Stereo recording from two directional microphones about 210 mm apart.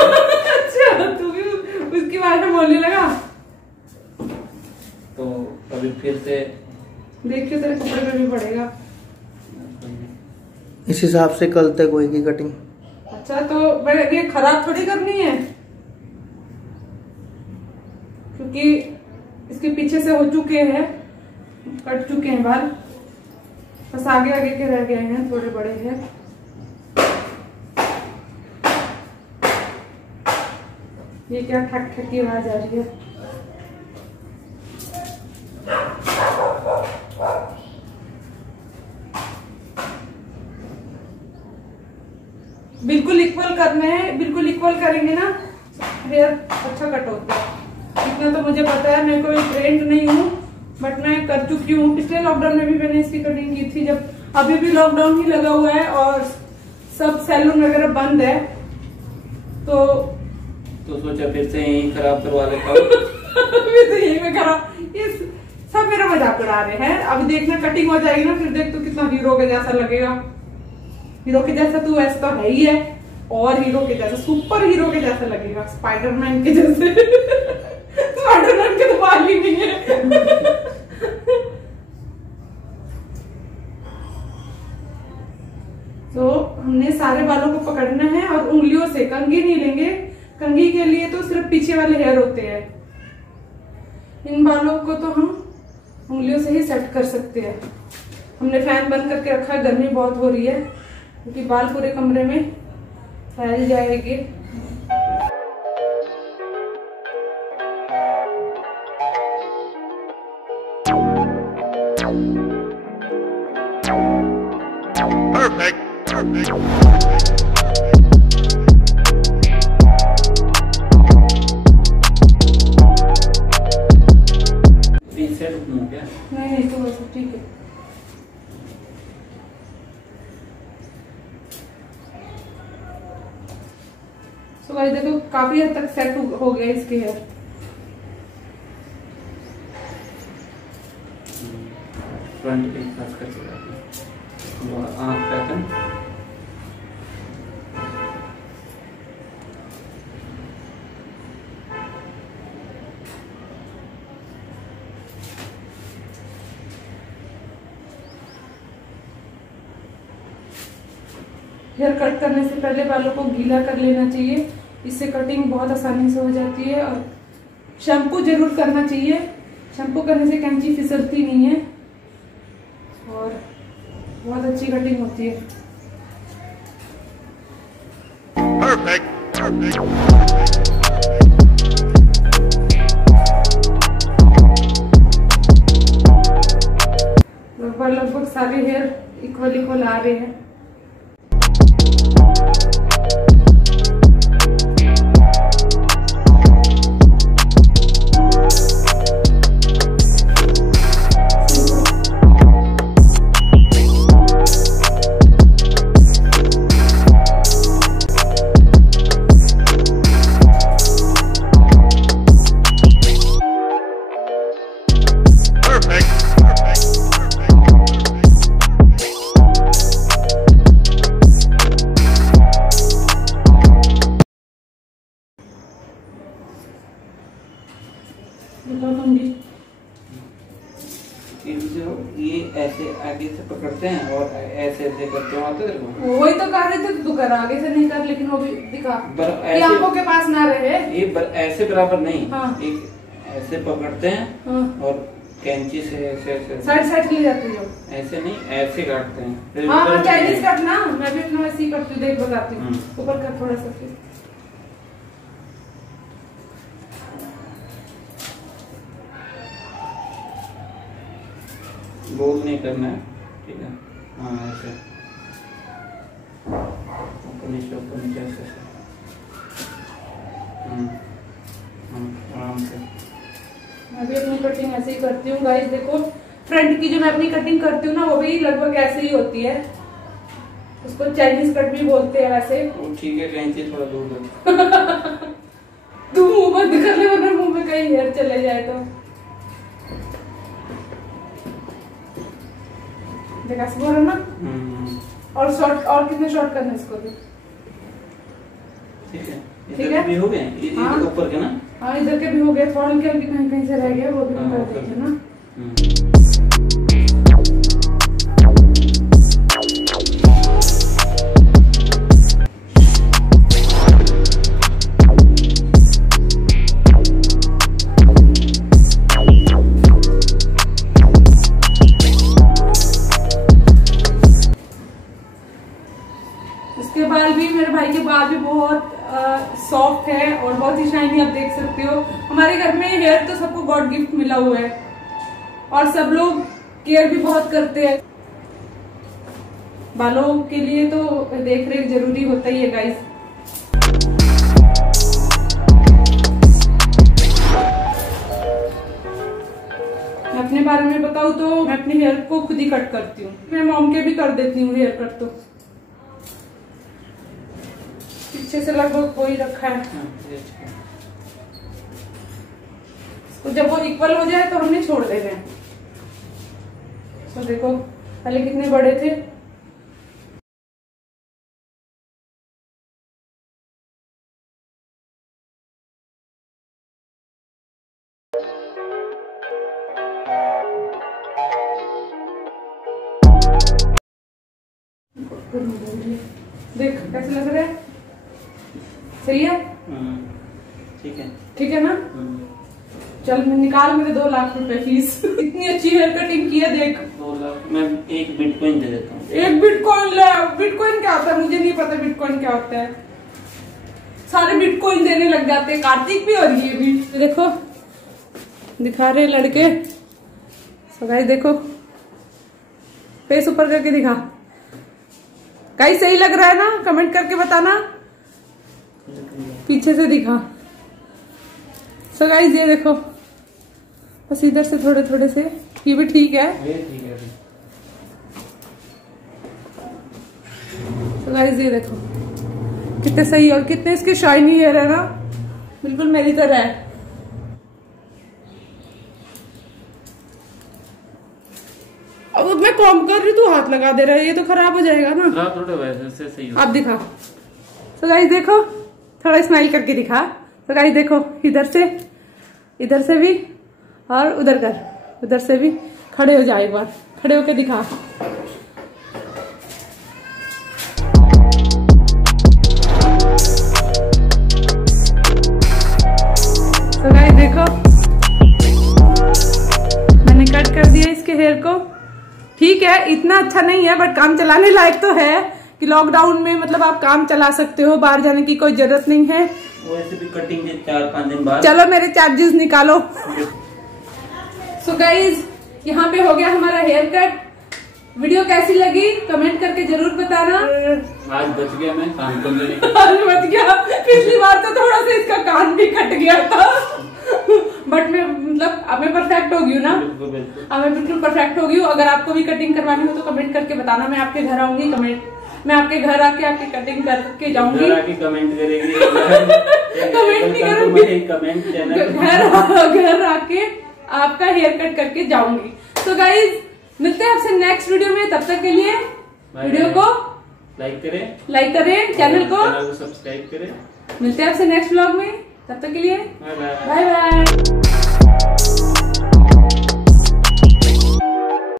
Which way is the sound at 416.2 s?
15° right (ahead or behind).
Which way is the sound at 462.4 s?
Centre (ahead or behind).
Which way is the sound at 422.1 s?
20° right (ahead or behind).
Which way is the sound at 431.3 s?
20° right (ahead or behind).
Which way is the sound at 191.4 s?
Centre (ahead or behind).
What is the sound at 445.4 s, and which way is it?
A man's voice, 5° right (ahead or behind).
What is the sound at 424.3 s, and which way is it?
A woman's voice, 20° right (ahead or behind).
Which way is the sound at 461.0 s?
Centre (ahead or behind).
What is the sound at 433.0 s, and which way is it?
A woman's voice, 10° right (ahead or behind).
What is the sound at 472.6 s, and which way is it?
A woman's voice, 5° right (ahead or behind).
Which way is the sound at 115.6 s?
Centre (ahead or behind).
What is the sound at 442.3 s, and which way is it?
A woman's voice, 40° right (ahead or behind).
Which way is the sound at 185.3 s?
Centre (ahead or behind).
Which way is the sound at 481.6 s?
15° right (ahead or behind).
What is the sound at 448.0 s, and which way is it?
A woman's voice, 15° right (ahead or behind).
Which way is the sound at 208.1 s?
Centre (ahead or behind).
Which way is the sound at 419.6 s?
20° right (ahead or behind).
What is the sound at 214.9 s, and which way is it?
Music, centre (ahead or behind).